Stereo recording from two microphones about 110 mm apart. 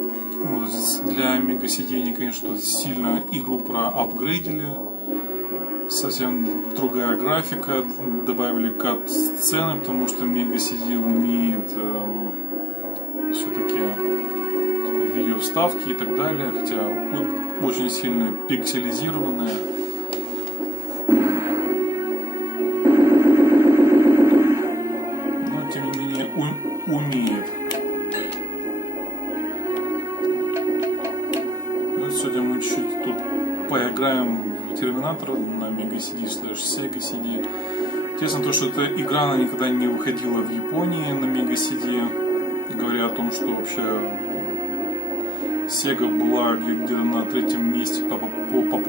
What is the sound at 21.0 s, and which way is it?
Music, 25° right (ahead or behind).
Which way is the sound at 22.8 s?
20° right (ahead or behind).